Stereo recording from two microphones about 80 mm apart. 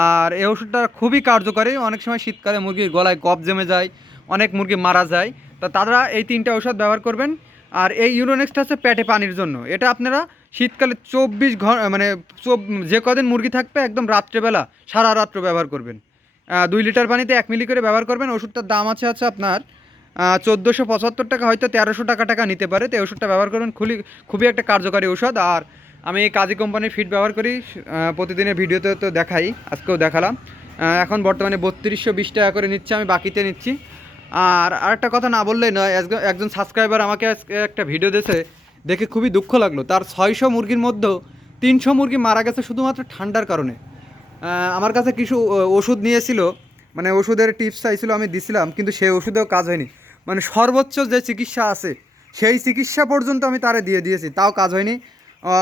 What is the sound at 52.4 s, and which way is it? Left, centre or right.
Speech, right.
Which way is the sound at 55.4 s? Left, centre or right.
Right.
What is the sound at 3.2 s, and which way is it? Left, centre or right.
Speech, right.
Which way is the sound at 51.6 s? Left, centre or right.
Right.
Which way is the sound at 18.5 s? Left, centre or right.
Right.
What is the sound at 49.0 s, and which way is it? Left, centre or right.
Speech, right.